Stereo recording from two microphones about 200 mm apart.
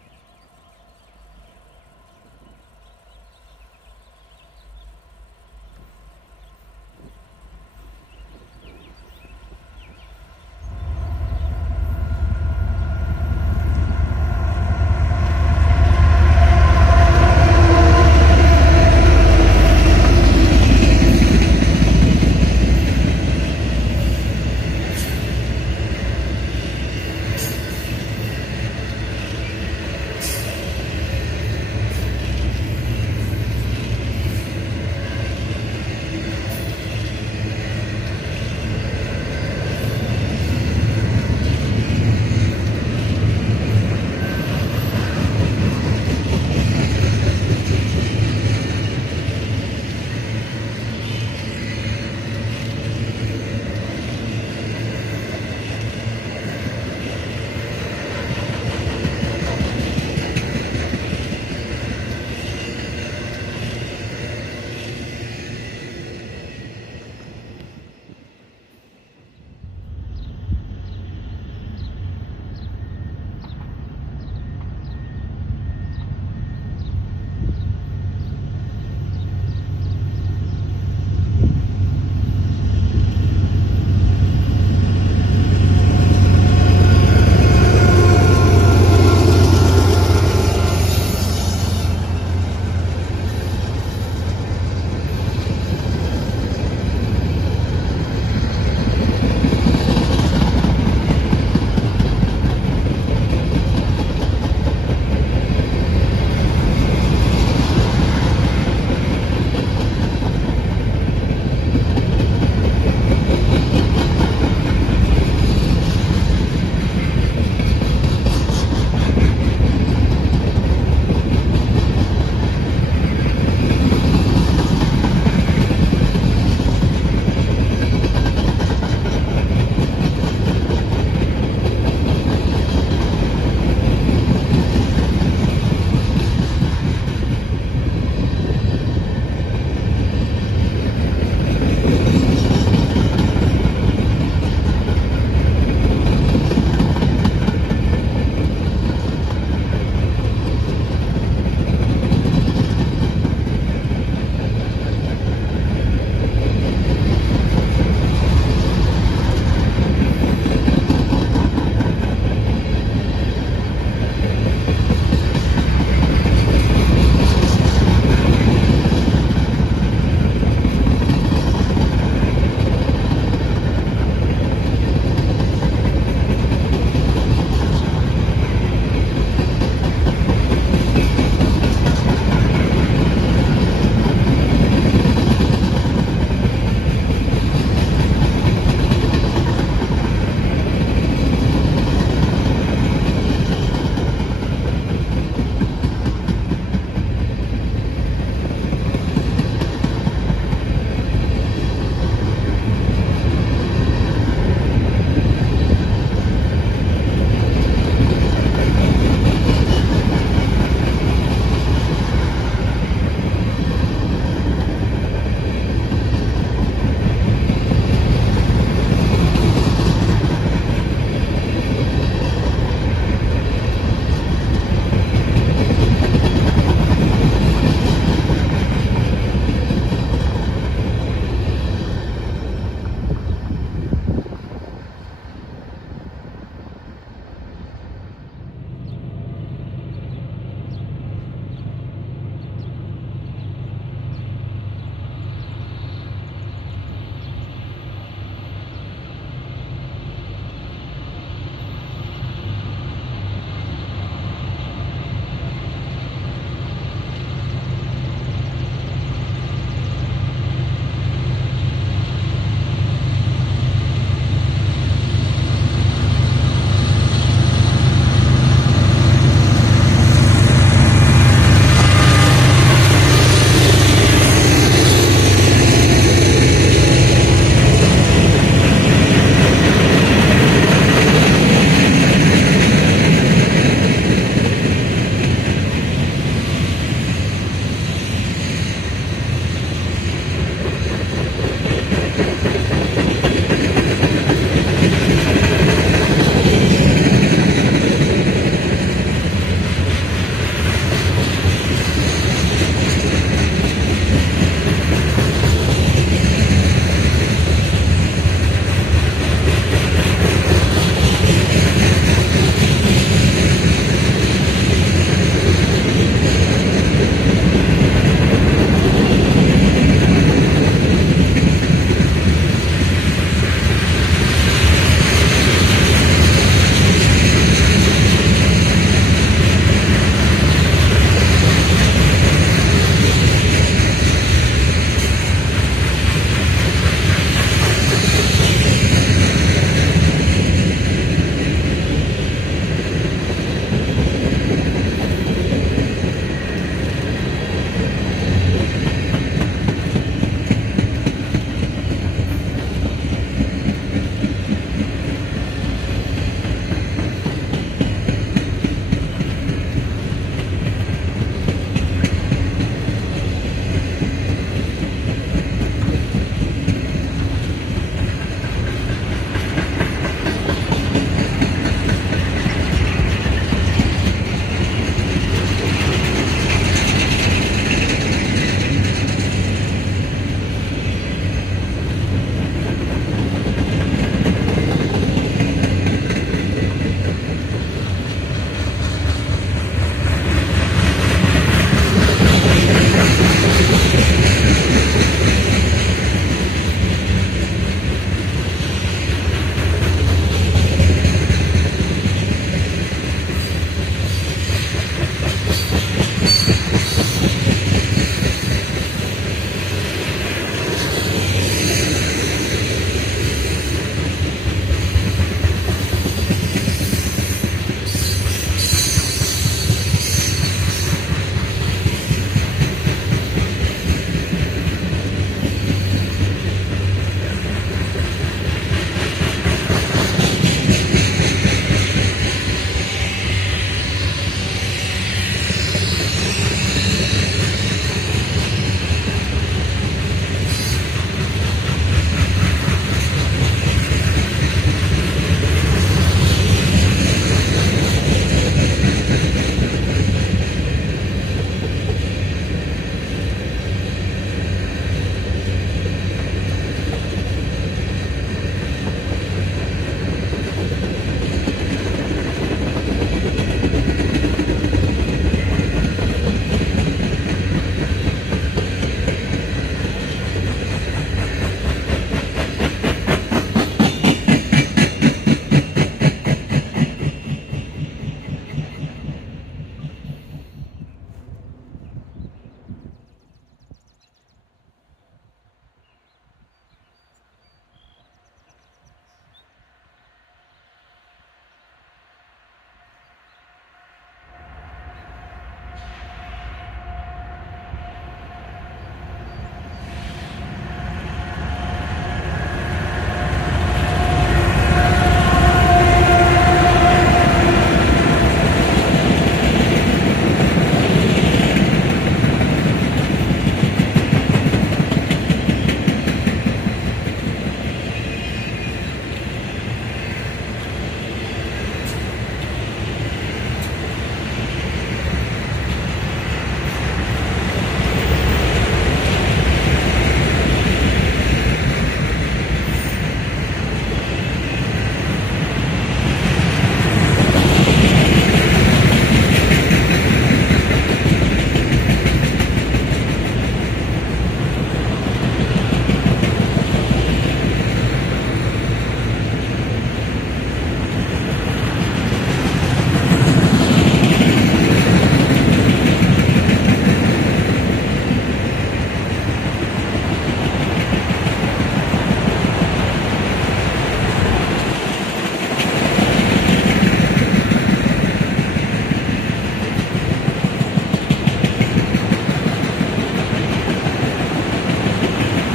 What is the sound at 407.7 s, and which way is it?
Vehicle, 50° right (ahead or behind).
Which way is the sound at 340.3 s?
50° right (ahead or behind).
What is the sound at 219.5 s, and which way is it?
Train, centre (ahead or behind).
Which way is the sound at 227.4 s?
Centre (ahead or behind).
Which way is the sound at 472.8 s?
10° right (ahead or behind).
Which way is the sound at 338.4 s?
40° right (ahead or behind).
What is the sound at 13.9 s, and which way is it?
Vehicle, 15° left (ahead or behind).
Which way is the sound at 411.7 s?
50° right (ahead or behind).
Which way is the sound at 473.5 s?
25° right (ahead or behind).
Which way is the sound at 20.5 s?
35° right (ahead or behind).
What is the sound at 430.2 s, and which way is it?
Train, 40° right (ahead or behind).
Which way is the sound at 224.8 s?
45° left (ahead or behind).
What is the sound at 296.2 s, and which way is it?
Vehicle, 35° right (ahead or behind).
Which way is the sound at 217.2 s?
45° left (ahead or behind).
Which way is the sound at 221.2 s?
45° left (ahead or behind).